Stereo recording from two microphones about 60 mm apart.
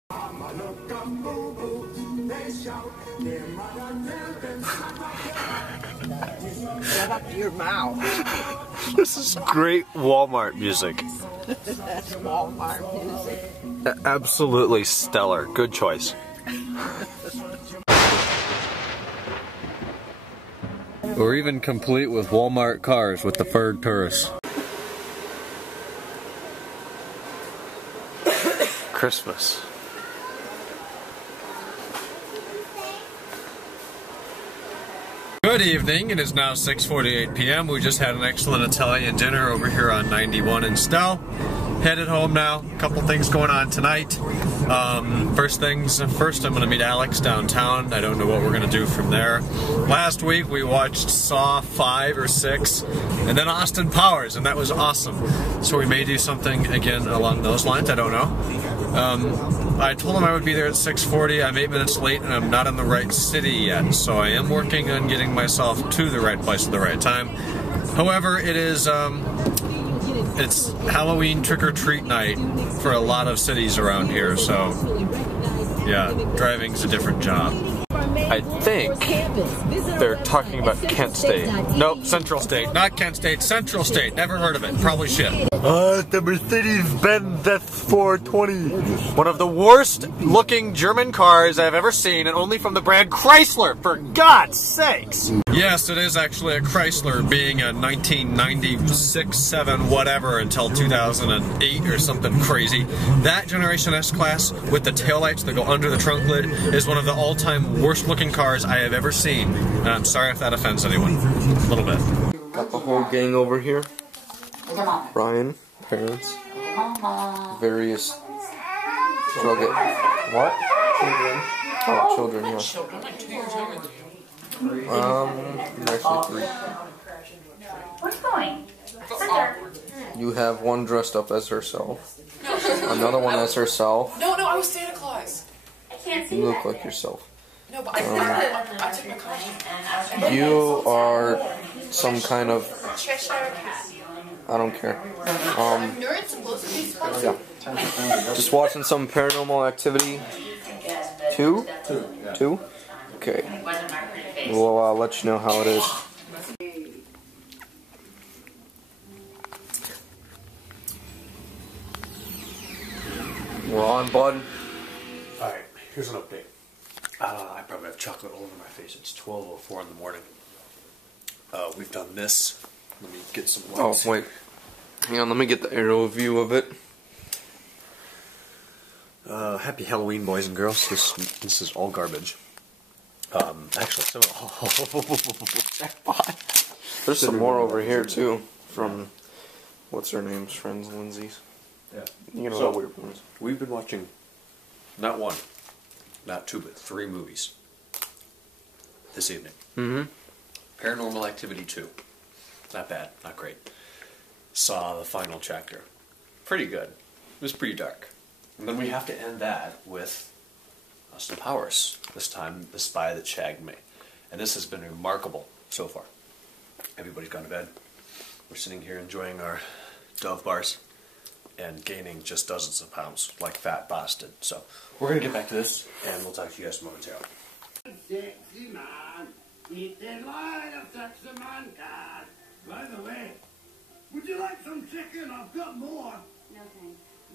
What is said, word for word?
Shut up your mouth. This is great Walmart music. That's Walmart music. Absolutely stellar. Good choice. We're even complete with Walmart cars with the furred tourists. Christmas. Good evening, it is now six forty-eight p m We just had an excellent Italian dinner over here on ninety-one in Stell. Headed home now, a couple things going on tonight. Um, first things first, I'm going to meet Alex downtown. I don't know what we're going to do from there. Last week we watched Saw five or six, and then Austin Powers, and that was awesome. So we may do something again along those lines, I don't know. Um, I told him I would be there at six forty. I'm eight minutes late and I'm not in the right city yet, so I am working on getting myself to the right place at the right time. However, it is um, it's Halloween trick-or-treat night for a lot of cities around here, so yeah, driving's a different job. I think they're talking about Kent State. Nope, Central State. Not Kent State, Central State. Never heard of it. Probably shit. Uh, the Mercedes-Benz four twenty. One of the worst looking German cars I've ever seen, and only from the brand Chrysler, for God's sakes! Yes, it is actually a Chrysler, being a nineteen ninety-six, seven, whatever, until two thousand eight or something crazy. That Generation S-Class with the taillights that go under the trunk lid is one of the all-time worst looking cars I have ever seen. And I'm sorry if that offends anyone. A little bit. Got the whole gang over here. Ryan, parents, various drug what? Children. Oh, children, yeah. Children, like two years older than you. Um, actually three. What's going? You have one dressed up as herself. No. Another one as herself. No, no, I was Santa Claus. I can't see You look that. like yourself. No, but I, um, I, I took my costume. You are some kind of... Cheshire Cat. I don't care. Um, yeah. Just watching some Paranormal Activity. Two? Two. Yeah. Two? Okay. We'll uh, let you know how it is. We're on, bud. Alright, here's an update. Uh, I probably have chocolate all over my face. It's twelve oh four in the morning. Uh, we've done this. Let me get some lights. Oh, wait. Hang on, let me get the aerial view of it. Uh, happy Halloween, boys and girls. This this is all garbage. Um, actually, so... jackpot. There's some more over here, too, from... What's her name's friends, Lindsay's. Yeah. You know, so, weird ones. We've been watching not one, not two, but three movies this evening. Mm-hmm. Paranormal Activity two. Not bad, not great. Saw the final chapter. Pretty good. It was pretty dark. And then we have to end that with Austin Powers. This time, The Spy That Shagged Me. And this has been remarkable so far. Everybody's gone to bed. We're sitting here enjoying our Dove bars and gaining just dozens of pounds, like Fat Boston. So, we're going to get back to this, and we'll talk to you guys momentarily. Sexy man, eat the line of sexy man card. By the way, would you like some chicken? I've got more. No thanks.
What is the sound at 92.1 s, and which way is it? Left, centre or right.
Speech, right.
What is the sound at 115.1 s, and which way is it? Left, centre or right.
Speech, left.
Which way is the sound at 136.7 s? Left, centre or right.
Centre.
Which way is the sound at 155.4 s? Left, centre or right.
Right.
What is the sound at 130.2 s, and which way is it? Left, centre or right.
Speech, centre.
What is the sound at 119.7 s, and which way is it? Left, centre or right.
Speech, left.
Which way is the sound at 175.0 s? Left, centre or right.
Centre.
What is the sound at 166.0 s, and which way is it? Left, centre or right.
Speech, right.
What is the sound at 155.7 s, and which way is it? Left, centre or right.
Speech, centre.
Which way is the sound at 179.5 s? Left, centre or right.
Right.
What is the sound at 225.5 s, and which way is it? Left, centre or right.
Speech, left.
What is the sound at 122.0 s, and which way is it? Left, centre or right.
Speech, centre.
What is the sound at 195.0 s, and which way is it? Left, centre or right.
Speech, centre.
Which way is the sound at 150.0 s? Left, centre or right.
Centre.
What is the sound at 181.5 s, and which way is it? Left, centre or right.
Speech, centre.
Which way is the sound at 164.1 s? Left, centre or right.
Centre.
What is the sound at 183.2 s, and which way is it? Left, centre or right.
Speech, centre.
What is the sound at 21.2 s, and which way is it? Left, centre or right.
Speech, right.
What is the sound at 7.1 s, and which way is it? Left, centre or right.
Speech, centre.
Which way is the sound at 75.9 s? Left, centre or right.
Centre.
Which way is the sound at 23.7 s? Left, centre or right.
Right.